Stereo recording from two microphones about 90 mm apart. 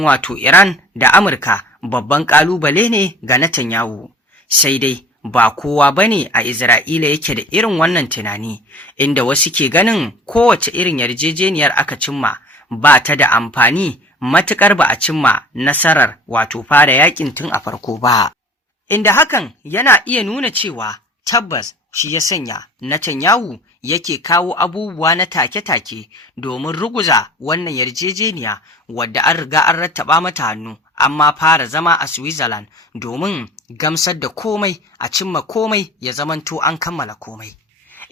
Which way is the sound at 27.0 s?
40° left (ahead or behind).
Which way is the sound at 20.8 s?
35° left (ahead or behind).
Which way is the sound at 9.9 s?
Centre (ahead or behind).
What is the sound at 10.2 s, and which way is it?
Speech, 10° left (ahead or behind).